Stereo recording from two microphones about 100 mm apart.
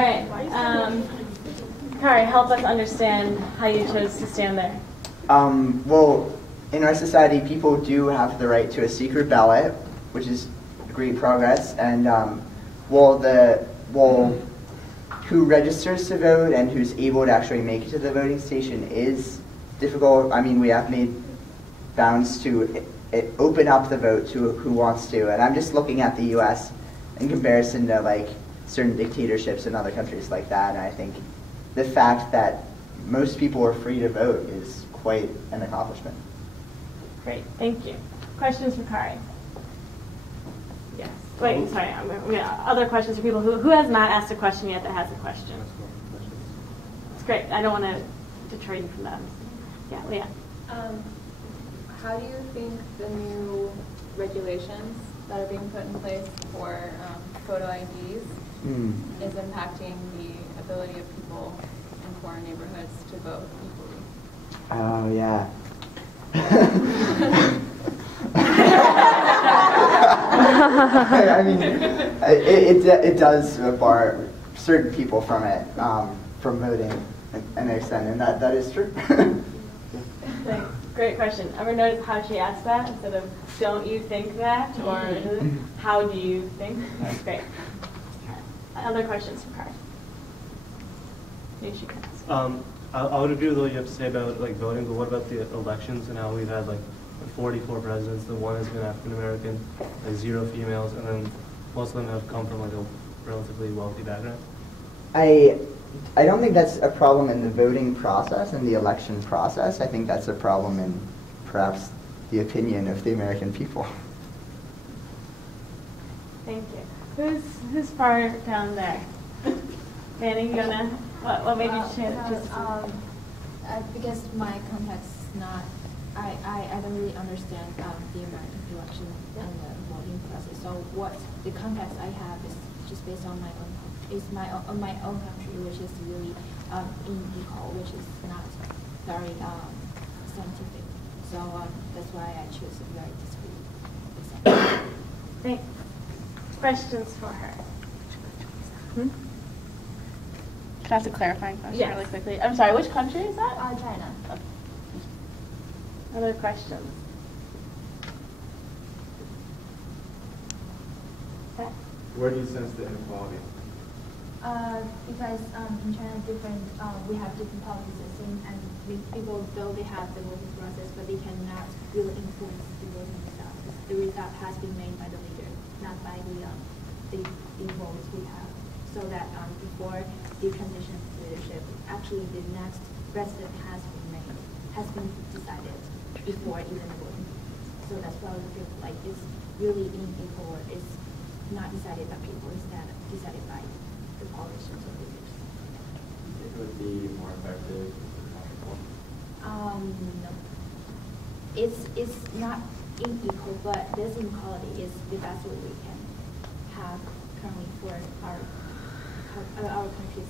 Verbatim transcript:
All right, um, Kari, help us understand how you chose to stand there. Um, well, in our society, people do have the right to a secret ballot, which is great progress, and um, well, the well, who registers to vote and who's able to actually make it to the voting station is difficult. I mean, we have made bounds to it, it open up the vote to who wants to, and I'm just looking at the U S in comparison to like certain dictatorships in other countries like that, and I think the fact that most people are free to vote is quite an accomplishment. Great, thank you. Questions for Kari? Yes. Wait, sorry. I'm gonna, yeah, other questions for people who who has not asked a question yet that has a question. It's great. I don't want to deter you from that. Yeah, Leah. Um, how do you think the new regulations that are being put in place for um, photo I Ds mm. is impacting the ability of people in poor neighborhoods to vote equally? Oh yeah. I mean, it, it it does bar certain people from it, um, from voting, and an extent, and that that is true. Thanks. Great question. Ever notice how she asked that instead of "Don't you think that?" or mm-hmm. "How do you think?" That's great. Other questions for Kari? Maybe she can ask. Um, I, I would agree with what you have to say about like voting, but what about the elections and how we've had like forty-four presidents, the one has been African American, like zero females, and then most of them have come from like a relatively wealthy background? I I don't think that's a problem in the voting process and the election process. I think that's a problem in perhaps the opinion of the American people. Thank you. Who's who's far down there? Manny, you gonna what what made you choose? Uh, um, uh, because my context is not. I, I, I don't really understand um, the American election yeah. and the voting process. So what the context I have is just based on my own is my own, my own country, which is really um, unequal, which is not very um, scientific. So um, that's why I choose a very discrete. Great. Questions for her? Hmm? Can I ask a clarifying question yes. really quickly? I'm sorry. Which country is that? Uh, China. Okay. Other questions? Okay. Where do you sense the inequality? Uh, because um, in China, different uh, we have different policy systems, and we, people, though they have the voting process, but they cannot really influence the voting result. The result has been made by the leader, not by the um, the, the votes we have. So that um, before the transition to leadership, actually the next president has been made, has been decided before even the voting. So that's why we feel like it's really unequal, or it's not decided by people, instead decided by the politicians or leaders. It would be more effective if Um no. It's it's not unequal, but this inequality is the best way we can have currently for our our country's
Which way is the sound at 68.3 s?
15° left (ahead or behind).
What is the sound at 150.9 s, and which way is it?
A woman's voice, 5° right (ahead or behind).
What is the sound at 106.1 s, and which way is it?
Speech, 55° left (ahead or behind).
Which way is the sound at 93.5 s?
10° left (ahead or behind).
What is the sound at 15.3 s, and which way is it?
Speech, centre (ahead or behind).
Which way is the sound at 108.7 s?
30° left (ahead or behind).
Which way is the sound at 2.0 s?
30° right (ahead or behind).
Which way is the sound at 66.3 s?
40° left (ahead or behind).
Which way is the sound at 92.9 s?
10° left (ahead or behind).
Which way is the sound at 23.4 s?
10° left (ahead or behind).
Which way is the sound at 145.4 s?
20° right (ahead or behind).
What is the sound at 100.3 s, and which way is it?
Speech, 10° left (ahead or behind).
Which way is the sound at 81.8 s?
5° right (ahead or behind).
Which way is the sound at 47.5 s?
25° right (ahead or behind).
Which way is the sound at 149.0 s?
30° right (ahead or behind).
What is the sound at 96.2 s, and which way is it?
Speech, 10° left (ahead or behind).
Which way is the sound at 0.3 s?
5° right (ahead or behind).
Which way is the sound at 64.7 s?
60° left (ahead or behind).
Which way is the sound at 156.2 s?
35° right (ahead or behind).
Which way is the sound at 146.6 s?
30° right (ahead or behind).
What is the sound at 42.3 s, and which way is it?
A woman's voice, 25° right (ahead or behind).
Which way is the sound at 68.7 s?
Centre (ahead or behind).